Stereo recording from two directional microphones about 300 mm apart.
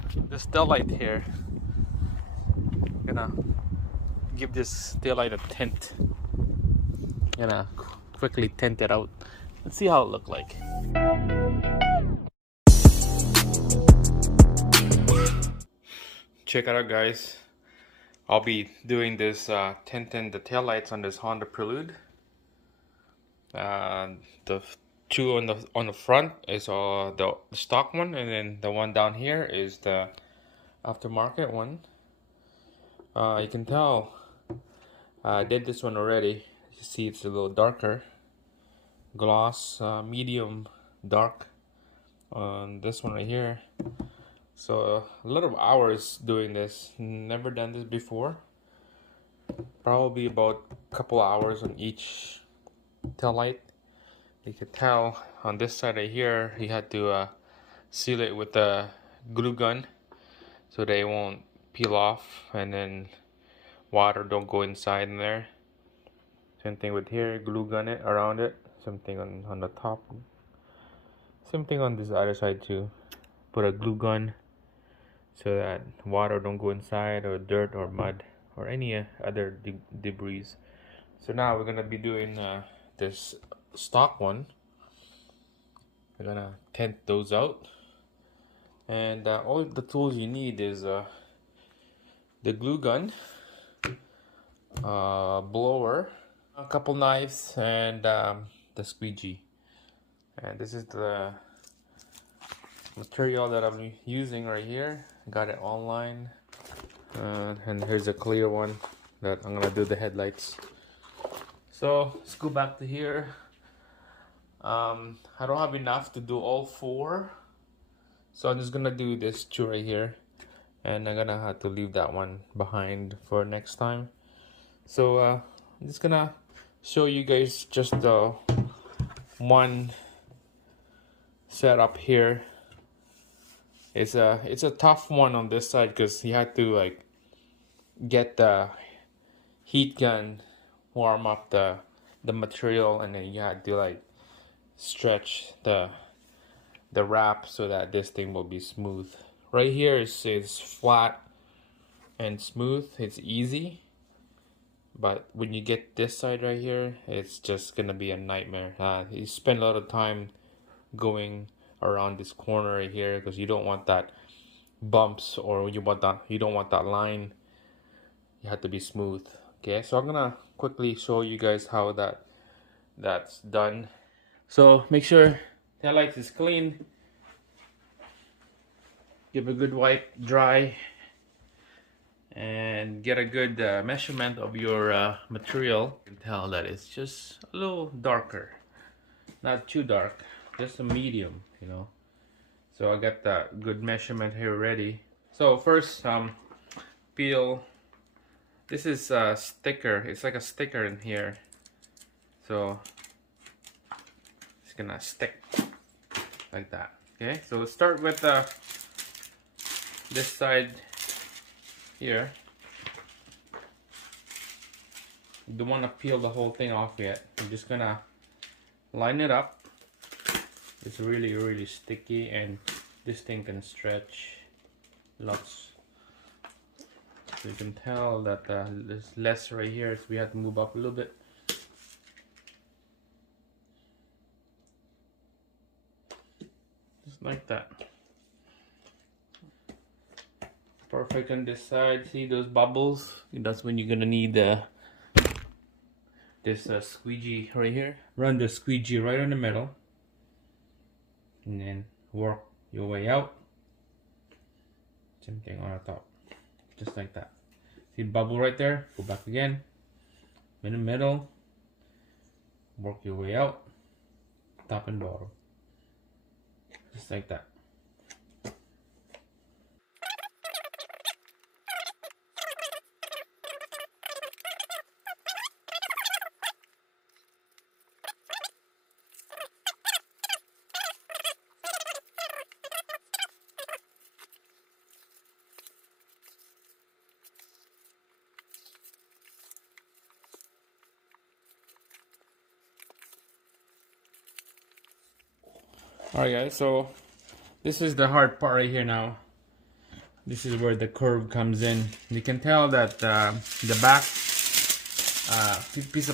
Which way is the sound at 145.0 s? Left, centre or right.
Left.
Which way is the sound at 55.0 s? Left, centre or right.
Left.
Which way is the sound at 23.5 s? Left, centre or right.
Centre.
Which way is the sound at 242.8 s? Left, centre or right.
Centre.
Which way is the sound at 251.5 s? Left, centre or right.
Right.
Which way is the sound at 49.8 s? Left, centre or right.
Left.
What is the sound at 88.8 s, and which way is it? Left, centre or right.
Speech, centre.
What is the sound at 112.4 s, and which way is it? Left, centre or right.
Speech, centre.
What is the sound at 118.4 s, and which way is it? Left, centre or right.
Speech, centre.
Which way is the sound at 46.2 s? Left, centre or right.
Left.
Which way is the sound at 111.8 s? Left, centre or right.
Centre.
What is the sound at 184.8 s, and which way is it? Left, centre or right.
Speech, centre.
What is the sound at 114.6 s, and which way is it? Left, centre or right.
Speech, centre.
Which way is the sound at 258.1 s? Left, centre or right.
Centre.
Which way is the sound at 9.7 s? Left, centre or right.
Centre.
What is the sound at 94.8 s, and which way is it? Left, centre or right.
Speech, left.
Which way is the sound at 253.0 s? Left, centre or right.
Centre.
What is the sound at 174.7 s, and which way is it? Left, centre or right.
Speech, right.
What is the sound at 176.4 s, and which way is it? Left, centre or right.
Speech, right.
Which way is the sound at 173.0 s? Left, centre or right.
Centre.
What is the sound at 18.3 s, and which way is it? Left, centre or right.
Speech, centre.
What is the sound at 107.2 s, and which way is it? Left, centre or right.
Speech, centre.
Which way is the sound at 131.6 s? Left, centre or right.
Left.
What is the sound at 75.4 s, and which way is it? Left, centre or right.
Speech, centre.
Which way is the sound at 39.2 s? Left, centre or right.
Left.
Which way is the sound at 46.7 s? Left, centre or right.
Left.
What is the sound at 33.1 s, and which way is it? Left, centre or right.
Speech, left.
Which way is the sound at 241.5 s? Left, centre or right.
Right.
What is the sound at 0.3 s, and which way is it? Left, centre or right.
Speech, centre.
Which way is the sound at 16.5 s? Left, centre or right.
Centre.